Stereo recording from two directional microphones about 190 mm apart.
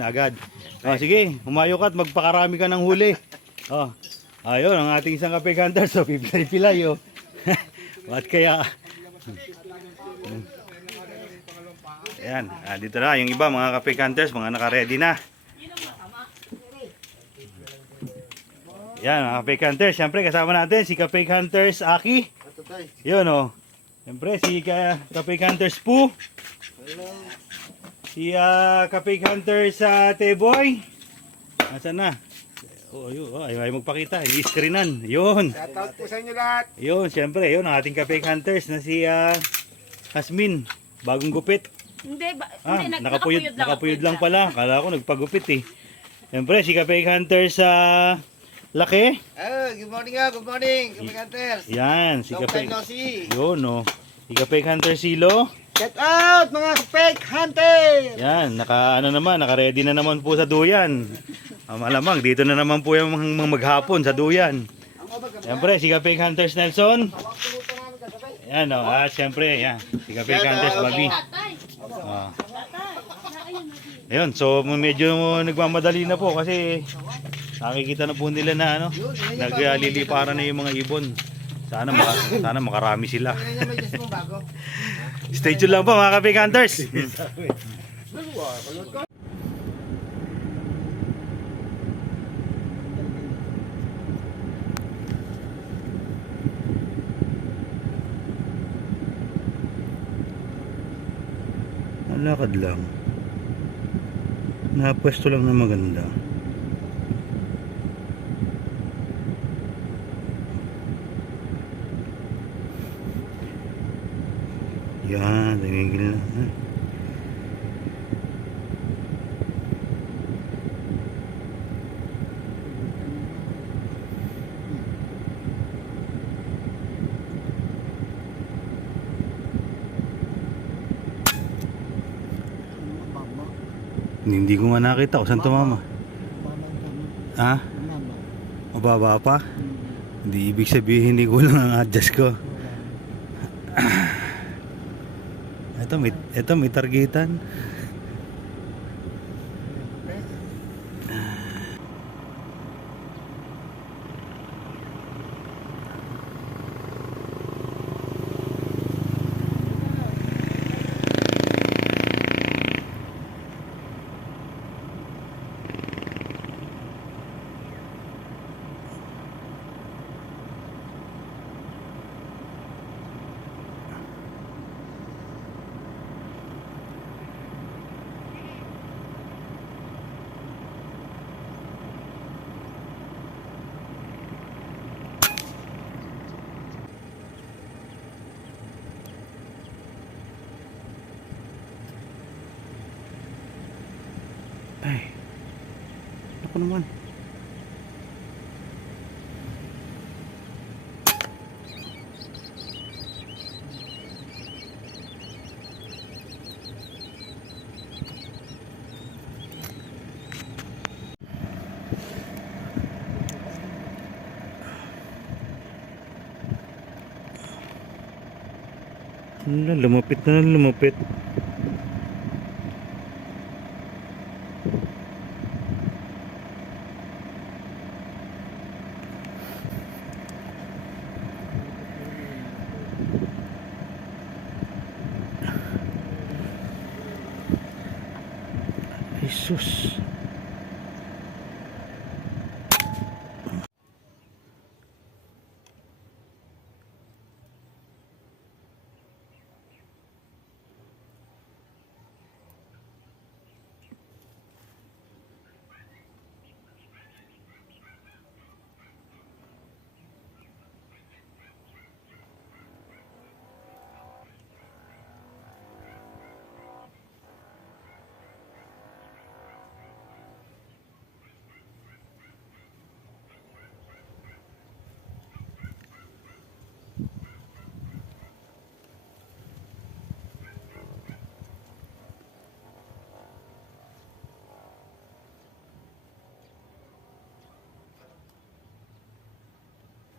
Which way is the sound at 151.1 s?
35° right (ahead or behind).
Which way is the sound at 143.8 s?
60° right (ahead or behind).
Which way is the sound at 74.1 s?
10° left (ahead or behind).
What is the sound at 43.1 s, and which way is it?
Speech, 40° left (ahead or behind).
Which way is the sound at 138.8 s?
70° right (ahead or behind).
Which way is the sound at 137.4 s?
65° right (ahead or behind).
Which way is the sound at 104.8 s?
55° right (ahead or behind).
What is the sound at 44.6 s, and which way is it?
Speech, 35° left (ahead or behind).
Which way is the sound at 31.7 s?
40° left (ahead or behind).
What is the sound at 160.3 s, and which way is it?
Vehicle, 60° left (ahead or behind).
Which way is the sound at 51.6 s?
35° left (ahead or behind).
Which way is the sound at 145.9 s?
60° right (ahead or behind).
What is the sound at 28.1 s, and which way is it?
Speech, 40° left (ahead or behind).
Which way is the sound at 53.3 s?
30° left (ahead or behind).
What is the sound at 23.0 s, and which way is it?
Speech, 20° left (ahead or behind).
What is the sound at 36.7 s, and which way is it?
Speech, 35° left (ahead or behind).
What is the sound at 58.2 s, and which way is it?
A man's voice, 30° left (ahead or behind).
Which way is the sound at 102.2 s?
60° right (ahead or behind).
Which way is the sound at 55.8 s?
10° right (ahead or behind).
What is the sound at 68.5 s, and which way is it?
Speech, 35° left (ahead or behind).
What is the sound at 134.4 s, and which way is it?
Speech, 55° right (ahead or behind).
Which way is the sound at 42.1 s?
Centre (ahead or behind).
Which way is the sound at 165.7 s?
45° left (ahead or behind).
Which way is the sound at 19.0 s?
10° left (ahead or behind).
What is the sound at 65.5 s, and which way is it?
Speech, 20° left (ahead or behind).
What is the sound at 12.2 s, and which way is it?
Speech, centre (ahead or behind).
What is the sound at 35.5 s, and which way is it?
Speech, 15° left (ahead or behind).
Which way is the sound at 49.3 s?
Centre (ahead or behind).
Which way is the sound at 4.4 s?
30° left (ahead or behind).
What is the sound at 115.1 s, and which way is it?
Mantra, 60° right (ahead or behind).